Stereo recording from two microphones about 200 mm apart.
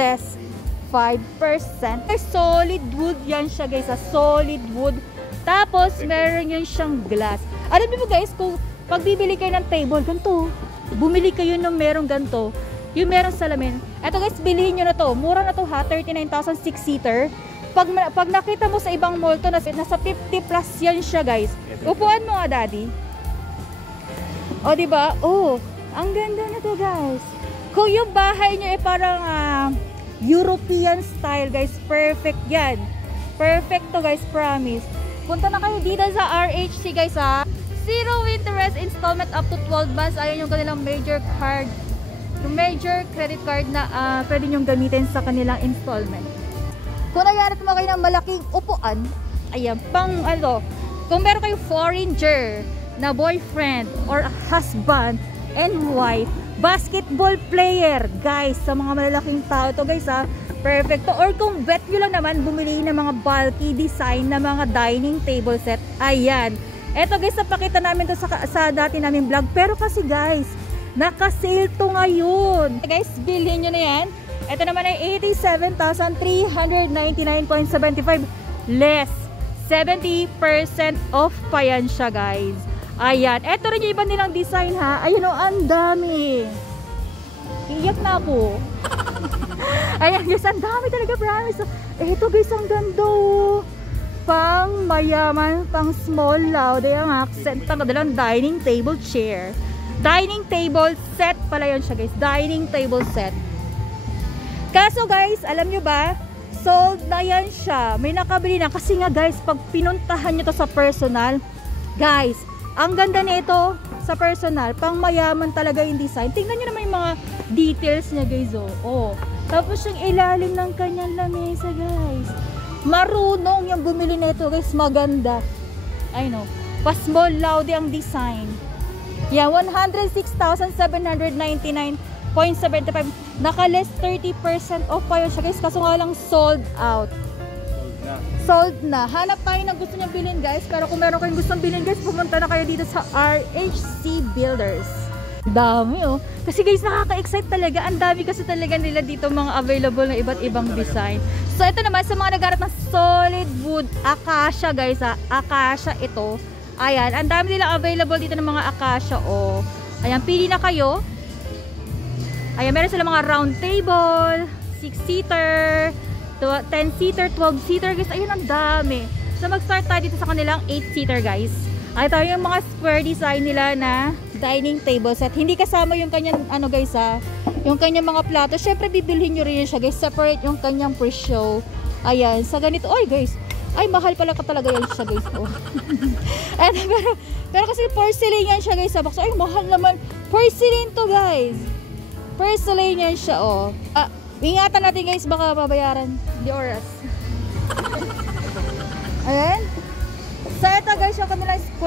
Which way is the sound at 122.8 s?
5° left (ahead or behind).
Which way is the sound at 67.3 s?
10° right (ahead or behind).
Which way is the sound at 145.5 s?
25° right (ahead or behind).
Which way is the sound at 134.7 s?
5° left (ahead or behind).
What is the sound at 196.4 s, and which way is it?
Speech, 15° left (ahead or behind).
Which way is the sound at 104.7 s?
10° right (ahead or behind).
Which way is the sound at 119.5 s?
5° left (ahead or behind).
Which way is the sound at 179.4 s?
35° left (ahead or behind).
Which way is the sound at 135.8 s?
25° left (ahead or behind).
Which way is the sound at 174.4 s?
25° left (ahead or behind).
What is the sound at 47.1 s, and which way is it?
Speech, 15° left (ahead or behind).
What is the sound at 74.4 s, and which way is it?
A woman's voice, centre (ahead or behind).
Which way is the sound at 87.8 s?
20° right (ahead or behind).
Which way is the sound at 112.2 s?
10° left (ahead or behind).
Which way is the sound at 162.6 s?
Centre (ahead or behind).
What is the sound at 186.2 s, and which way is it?
Speech, 35° left (ahead or behind).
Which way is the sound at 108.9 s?
5° left (ahead or behind).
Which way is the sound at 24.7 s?
5° right (ahead or behind).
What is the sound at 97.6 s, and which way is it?
A woman's voice, 5° right (ahead or behind).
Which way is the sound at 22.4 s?
5° right (ahead or behind).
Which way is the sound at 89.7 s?
10° right (ahead or behind).